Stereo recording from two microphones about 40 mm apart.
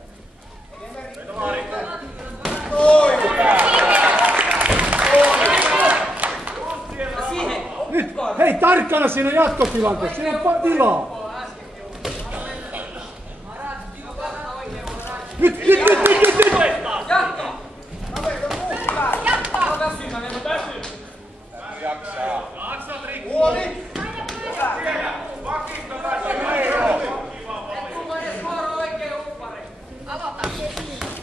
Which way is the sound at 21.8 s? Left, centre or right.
Right.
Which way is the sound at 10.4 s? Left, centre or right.
Right.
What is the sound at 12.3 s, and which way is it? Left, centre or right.
Basketball bounce, right.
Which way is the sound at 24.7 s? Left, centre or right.
Right.